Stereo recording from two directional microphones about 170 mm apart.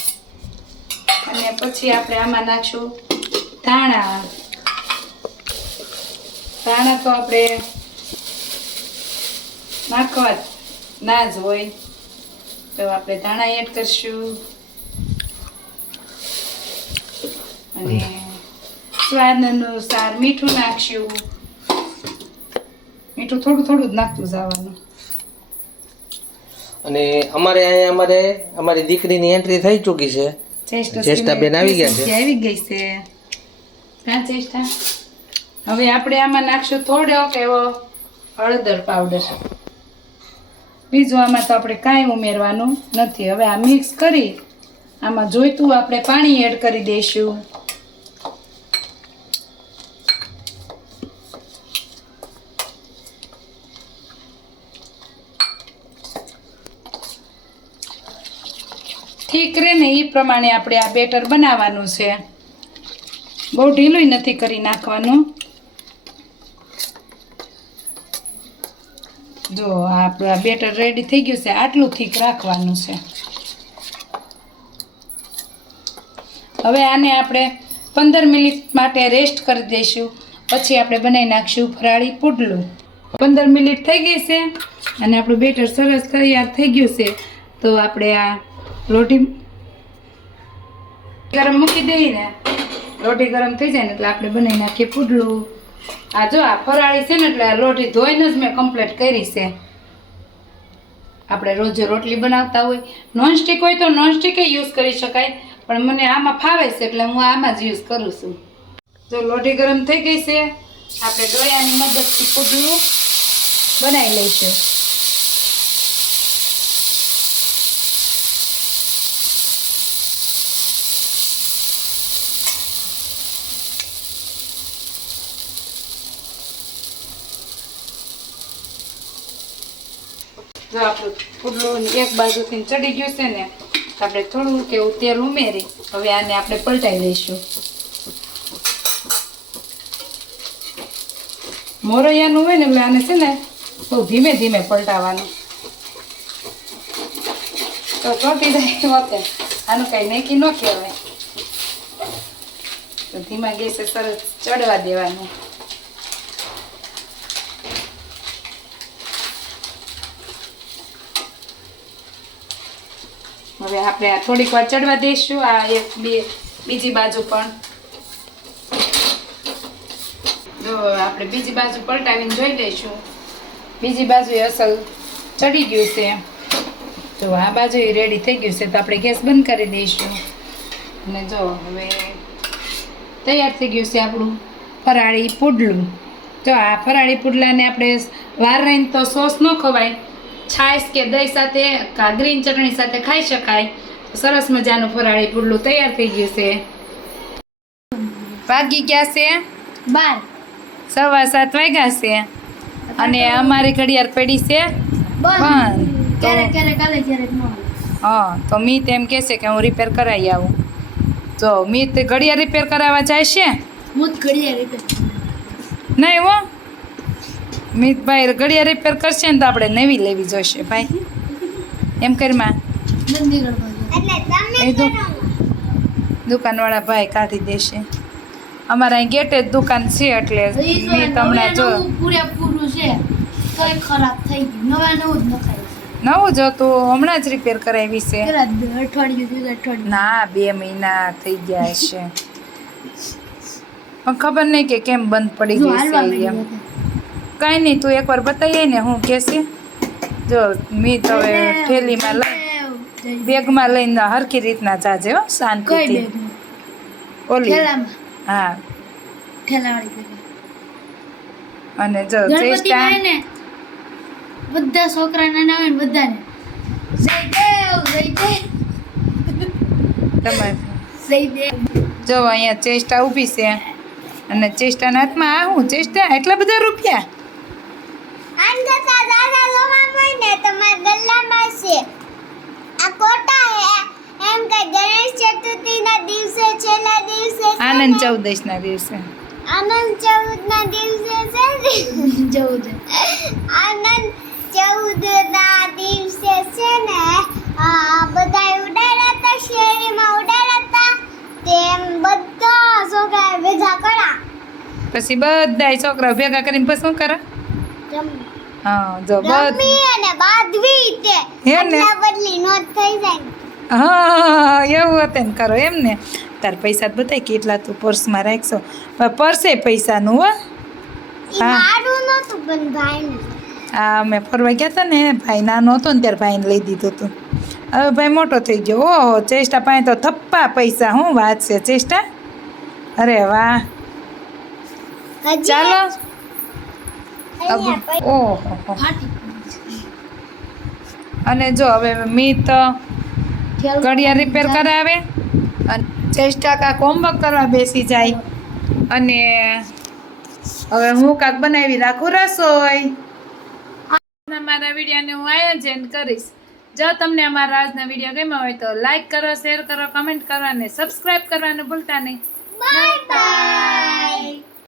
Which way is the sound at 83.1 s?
35° left (ahead or behind).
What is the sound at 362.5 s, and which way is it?
Child singing, 25° left (ahead or behind).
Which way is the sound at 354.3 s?
10° left (ahead or behind).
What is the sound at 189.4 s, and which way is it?
A woman's voice, 10° left (ahead or behind).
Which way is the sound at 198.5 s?
Centre (ahead or behind).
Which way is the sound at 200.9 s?
5° left (ahead or behind).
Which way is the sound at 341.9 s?
5° left (ahead or behind).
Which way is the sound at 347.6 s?
15° left (ahead or behind).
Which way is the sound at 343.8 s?
5° left (ahead or behind).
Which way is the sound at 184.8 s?
60° left (ahead or behind).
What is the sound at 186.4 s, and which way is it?
A woman's voice, 65° left (ahead or behind).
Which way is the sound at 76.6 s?
35° left (ahead or behind).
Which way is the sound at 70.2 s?
40° left (ahead or behind).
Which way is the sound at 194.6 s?
40° left (ahead or behind).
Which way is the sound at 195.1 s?
20° left (ahead or behind).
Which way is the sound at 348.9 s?
5° right (ahead or behind).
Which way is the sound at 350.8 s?
5° right (ahead or behind).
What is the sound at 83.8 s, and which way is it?
A woman's voice, 50° left (ahead or behind).